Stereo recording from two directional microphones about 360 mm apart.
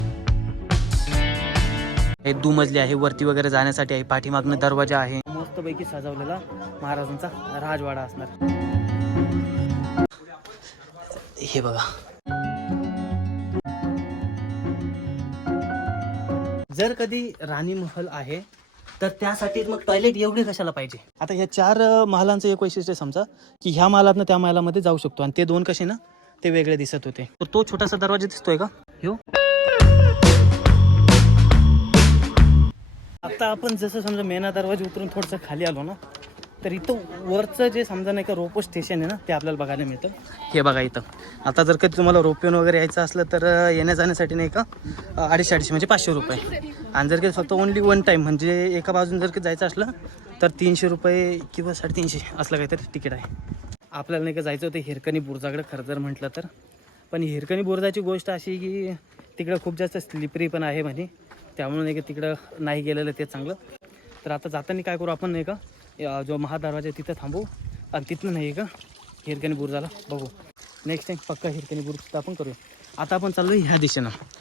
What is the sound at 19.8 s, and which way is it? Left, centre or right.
Speech, centre.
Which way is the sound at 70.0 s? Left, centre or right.
Centre.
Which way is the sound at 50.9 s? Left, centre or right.
Right.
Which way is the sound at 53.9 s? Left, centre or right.
Centre.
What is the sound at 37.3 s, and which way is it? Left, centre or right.
A man's voice, centre.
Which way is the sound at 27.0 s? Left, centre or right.
Right.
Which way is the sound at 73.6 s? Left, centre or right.
Centre.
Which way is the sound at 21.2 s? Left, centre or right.
Centre.